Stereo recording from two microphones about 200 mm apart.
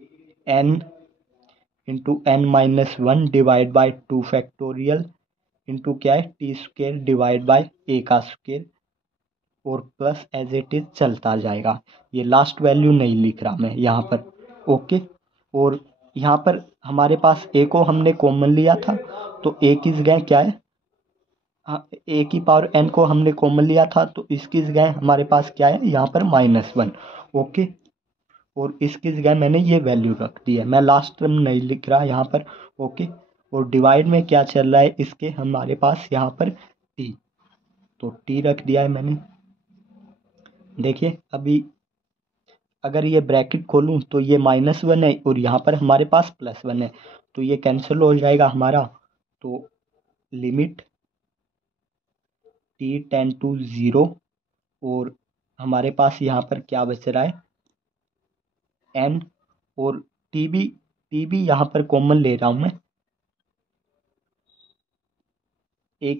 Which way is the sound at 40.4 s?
30° right (ahead or behind).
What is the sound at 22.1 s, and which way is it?
A man's voice, 25° right (ahead or behind).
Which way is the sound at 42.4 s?
25° right (ahead or behind).